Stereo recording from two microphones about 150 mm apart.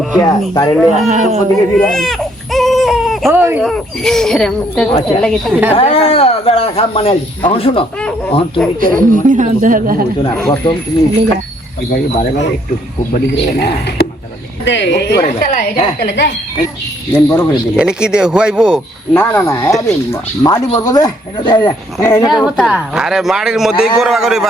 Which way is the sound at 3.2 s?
15° right (ahead or behind).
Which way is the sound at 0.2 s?
25° left (ahead or behind).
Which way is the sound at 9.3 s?
60° right (ahead or behind).